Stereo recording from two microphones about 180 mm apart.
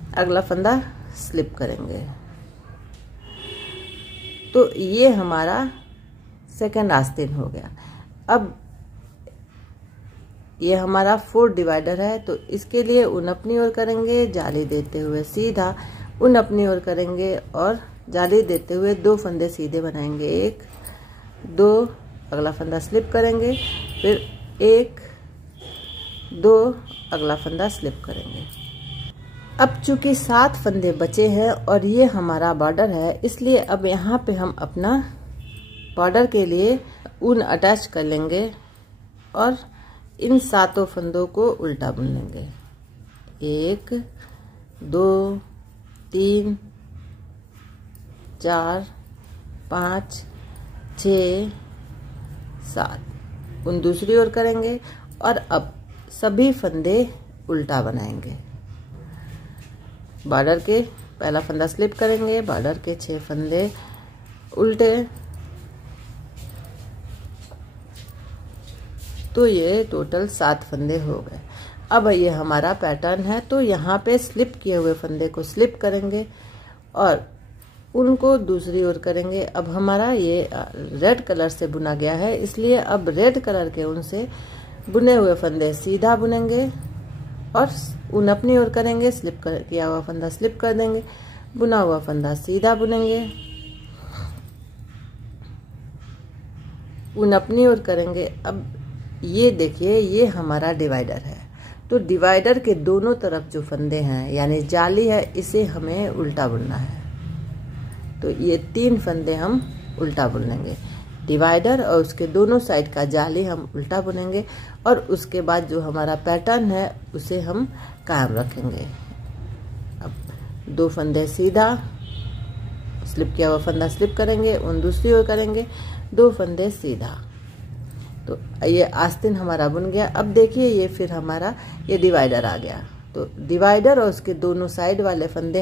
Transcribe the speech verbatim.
अगला फंदा स्लिप करेंगे। तो ये हमारा सेकंड आस्तीन हो गया। अब ये हमारा फोर्थ डिवाइडर है, तो इसके लिए ऊन अपनी ओर करेंगे, जाली देते हुए सीधा ऊन अपनी ओर करेंगे और जाली देते हुए दो फंदे सीधे बनाएंगे, एक दो, अगला फंदा स्लिप करेंगे, फिर एक दो, अगला फंदा स्लिप करेंगे। अब चूंकि सात फंदे बचे हैं और ये हमारा बॉर्डर है, इसलिए अब यहाँ पे हम अपना बॉर्डर के लिए ऊन अटैच कर लेंगे और इन सातों फंदों को उल्टा बुन लेंगे। एक दो तीन चार पाँच छ सात, ऊन दूसरी ओर करेंगे और अब सभी फंदे उल्टा बनाएंगे। बॉर्डर के पहला फंदा स्लिप करेंगे, बॉर्डर के छह फंदे उल्टे, तो ये टोटल सात फंदे हो गए। अब ये हमारा पैटर्न है, तो यहाँ पे स्लिप किए हुए फंदे को स्लिप करेंगे और उनको दूसरी ओर करेंगे। अब हमारा ये रेड कलर से बुना गया है, इसलिए अब रेड कलर के ऊन से बुने हुए फंदे सीधा बुनेंगे और ऊन अपनी ओर करेंगे, स्लिप कर किया हुआ फंदा स्लिप कर देंगे, बुना हुआ फंदा सीधा बुनेंगे, ऊन अपनी ओर करेंगे। अब ये देखिए, ये हमारा डिवाइडर है, तो डिवाइडर के दोनों तरफ जो फंदे हैं यानी जाली है, इसे हमें उल्टा बुनना है। तो ये तीन फंदे हम उल्टा बुन लेंगे, डिवाइडर और उसके दोनों साइड का जाली हम उल्टा बुनेंगे और उसके बाद जो हमारा पैटर्न है उसे हम कायम रखेंगे। अब दो फंदे सीधा, स्लिप किया हुआ फंदा स्लिप करेंगे, उन दूसरी ओर करेंगे, दो फंदे सीधा, तो ये आस्तीन हमारा बुन गया। अब देखिए ये फिर हमारा ये डिवाइडर आ गया, तो डिवाइडर और उसके दोनों साइड वाले फंदे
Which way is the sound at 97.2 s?
20° left (ahead or behind).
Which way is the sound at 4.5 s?
20° left (ahead or behind).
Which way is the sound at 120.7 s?
20° left (ahead or behind).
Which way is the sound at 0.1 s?
20° left (ahead or behind).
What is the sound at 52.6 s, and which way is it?
A woman's voice, 25° left (ahead or behind).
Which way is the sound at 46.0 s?
20° left (ahead or behind).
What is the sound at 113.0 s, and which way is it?
A woman's voice, 20° left (ahead or behind).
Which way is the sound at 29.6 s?
20° left (ahead or behind).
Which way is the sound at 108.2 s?
20° left (ahead or behind).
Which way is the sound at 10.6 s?
20° left (ahead or behind).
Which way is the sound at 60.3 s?
20° left (ahead or behind).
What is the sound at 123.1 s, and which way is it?
A woman's voice, 20° left (ahead or behind).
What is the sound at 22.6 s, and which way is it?
A woman's voice, 15° left (ahead or behind).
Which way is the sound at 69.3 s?
20° left (ahead or behind).